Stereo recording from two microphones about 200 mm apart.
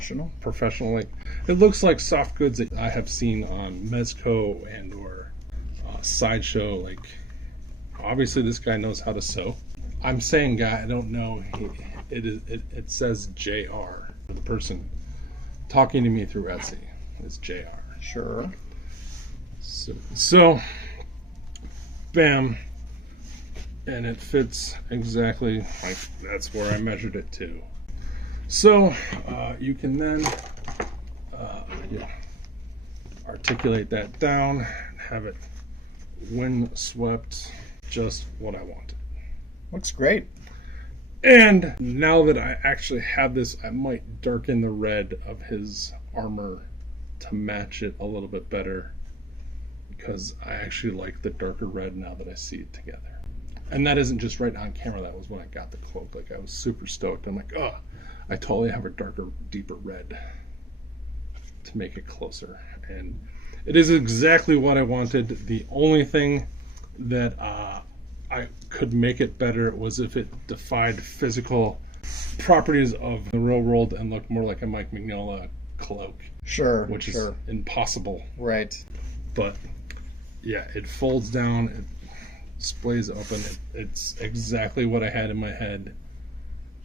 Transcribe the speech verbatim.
professional. Like it looks like soft goods that I have seen on Mezco and or uh, Sideshow. Like obviously this guy knows how to sew. I'm saying guy, I don't know. He, it, is, it it says J R. The person talking to me through Etsy is J R. Sure. So, so bam, and it fits exactly like that's where I measured it to. So uh, you can then uh, yeah, articulate that down, have it wind swept, just what I wanted. Looks great. And now that I actually have this, I might darken the red of his armor to match it a little bit better, because I actually like the darker red now that I see it together. And that isn't just right on camera, that was when I got the cloak. Like I was super stoked. I'm like, oh, I totally have a darker, deeper red to make it closer. And it is exactly what I wanted. The only thing that uh, I could make it better was if it defied physical properties of the real world and looked more like a Mike Mignola cloak. Sure, which sure. is impossible. Right. But yeah, it folds down, it splays open. It, it's exactly what I had in my head.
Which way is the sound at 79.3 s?
55° right (ahead or behind).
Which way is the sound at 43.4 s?
50° right (ahead or behind).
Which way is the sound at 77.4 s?
50° right (ahead or behind).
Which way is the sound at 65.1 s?
55° right (ahead or behind).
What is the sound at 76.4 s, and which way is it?
Speech, 35° left (ahead or behind).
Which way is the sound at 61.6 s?
50° right (ahead or behind).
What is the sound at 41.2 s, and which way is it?
Speech, 60° right (ahead or behind).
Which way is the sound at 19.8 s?
45° right (ahead or behind).